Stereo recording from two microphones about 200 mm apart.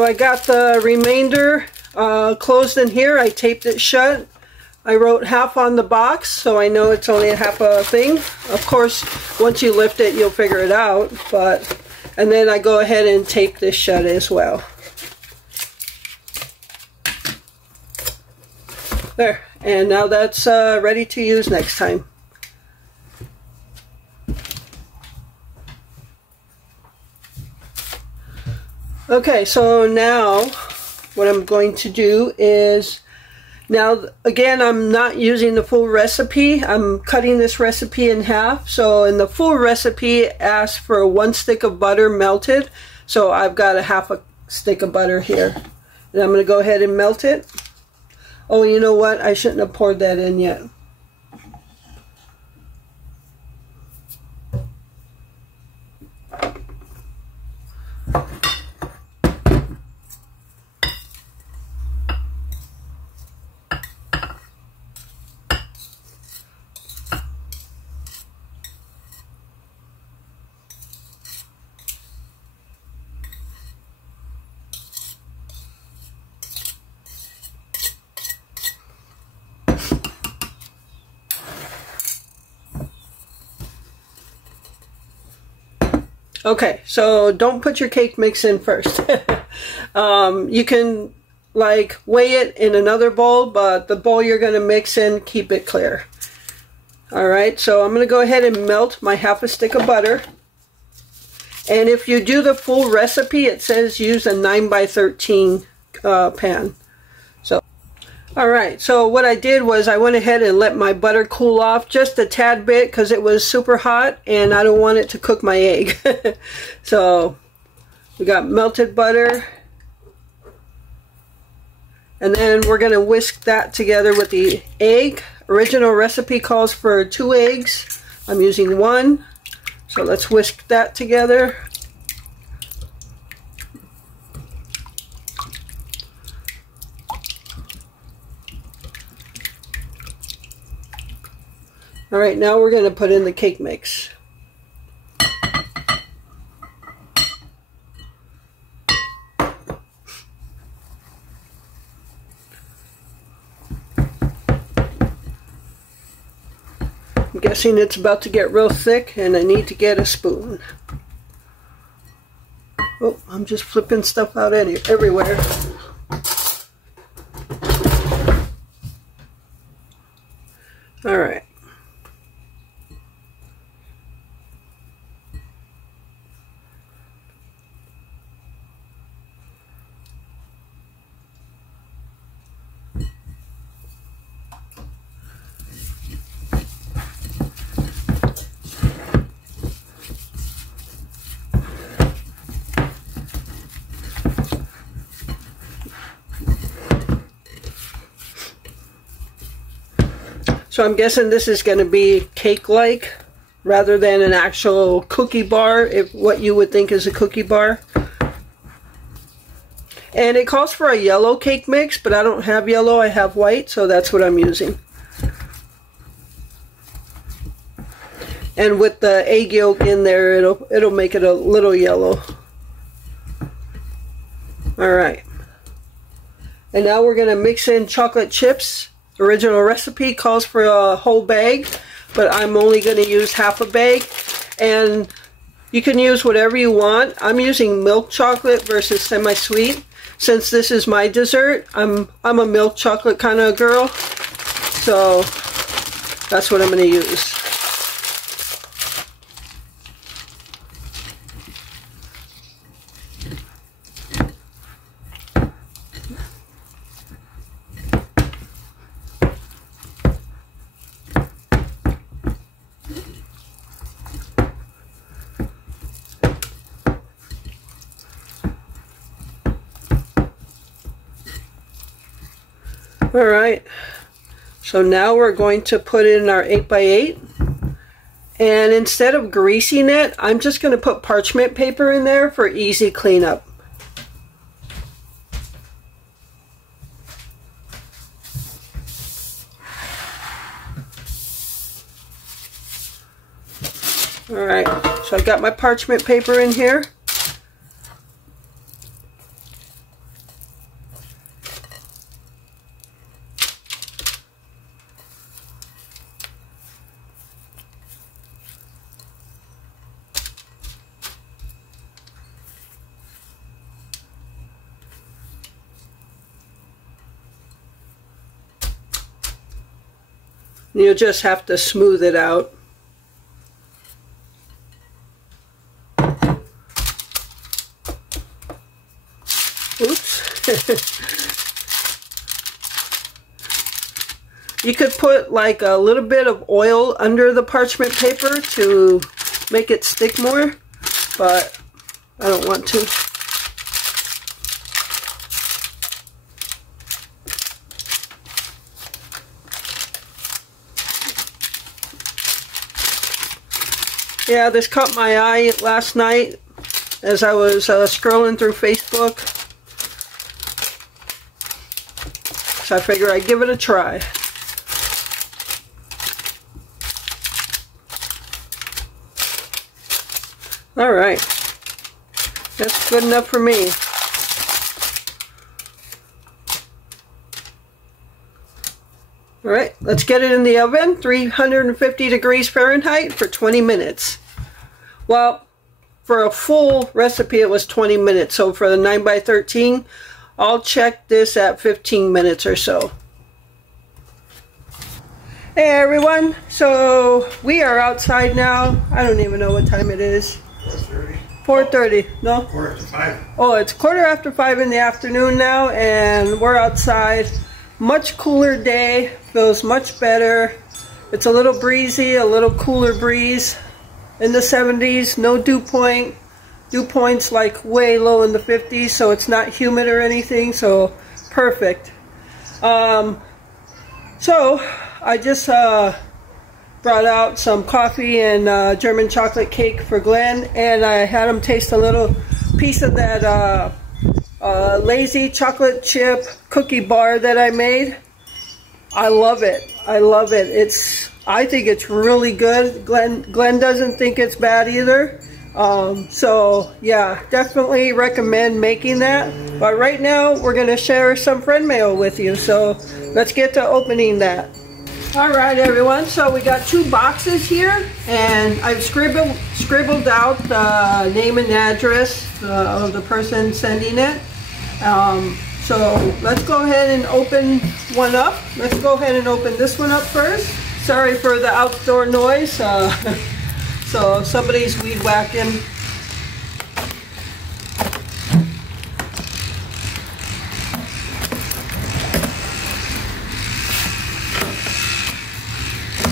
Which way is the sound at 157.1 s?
5° left (ahead or behind).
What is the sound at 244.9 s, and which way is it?
Speech, 10° left (ahead or behind).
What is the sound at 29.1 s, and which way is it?
Speech, 20° right (ahead or behind).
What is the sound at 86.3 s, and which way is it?
Speech, 5° right (ahead or behind).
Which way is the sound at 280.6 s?
10° right (ahead or behind).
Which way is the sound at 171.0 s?
Centre (ahead or behind).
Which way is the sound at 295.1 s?
Centre (ahead or behind).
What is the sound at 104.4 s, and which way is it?
Speech, centre (ahead or behind).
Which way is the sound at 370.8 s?
5° left (ahead or behind).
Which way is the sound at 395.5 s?
5° left (ahead or behind).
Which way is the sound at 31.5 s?
15° right (ahead or behind).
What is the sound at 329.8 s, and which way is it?
Speech, 10° left (ahead or behind).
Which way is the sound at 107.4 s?
20° right (ahead or behind).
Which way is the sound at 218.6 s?
Centre (ahead or behind).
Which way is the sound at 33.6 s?
10° right (ahead or behind).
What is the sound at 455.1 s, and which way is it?
Speech, 15° left (ahead or behind).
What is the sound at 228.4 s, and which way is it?
Speech, centre (ahead or behind).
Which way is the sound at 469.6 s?
15° left (ahead or behind).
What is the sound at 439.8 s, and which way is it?
Speech, 10° left (ahead or behind).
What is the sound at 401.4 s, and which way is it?
Speech, 5° left (ahead or behind).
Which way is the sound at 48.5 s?
25° right (ahead or behind).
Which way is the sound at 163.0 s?
Centre (ahead or behind).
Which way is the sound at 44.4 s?
15° right (ahead or behind).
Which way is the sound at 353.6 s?
5° left (ahead or behind).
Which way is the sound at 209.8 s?
5° left (ahead or behind).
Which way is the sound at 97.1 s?
5° right (ahead or behind).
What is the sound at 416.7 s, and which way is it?
Speech, 15° left (ahead or behind).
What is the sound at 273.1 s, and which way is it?
Speech, centre (ahead or behind).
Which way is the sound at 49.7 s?
30° right (ahead or behind).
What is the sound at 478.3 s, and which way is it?
Vehicle, centre (ahead or behind).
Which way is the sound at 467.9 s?
5° left (ahead or behind).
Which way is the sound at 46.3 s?
15° right (ahead or behind).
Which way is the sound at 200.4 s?
Centre (ahead or behind).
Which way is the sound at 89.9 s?
5° right (ahead or behind).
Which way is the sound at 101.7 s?
10° right (ahead or behind).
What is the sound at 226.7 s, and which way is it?
Speech, 20° right (ahead or behind).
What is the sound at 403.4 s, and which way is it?
Speech, 10° left (ahead or behind).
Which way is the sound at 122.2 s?
Centre (ahead or behind).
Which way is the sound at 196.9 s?
5° right (ahead or behind).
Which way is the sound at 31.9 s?
25° right (ahead or behind).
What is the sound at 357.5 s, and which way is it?
Speech, centre (ahead or behind).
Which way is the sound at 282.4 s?
5° left (ahead or behind).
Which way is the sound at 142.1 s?
20° right (ahead or behind).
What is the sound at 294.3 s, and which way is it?
Dishes, centre (ahead or behind).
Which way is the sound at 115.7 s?
Centre (ahead or behind).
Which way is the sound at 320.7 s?
Centre (ahead or behind).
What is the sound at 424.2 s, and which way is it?
Speech, 15° left (ahead or behind).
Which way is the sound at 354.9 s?
5° left (ahead or behind).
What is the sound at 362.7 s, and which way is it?
Speech, 5° left (ahead or behind).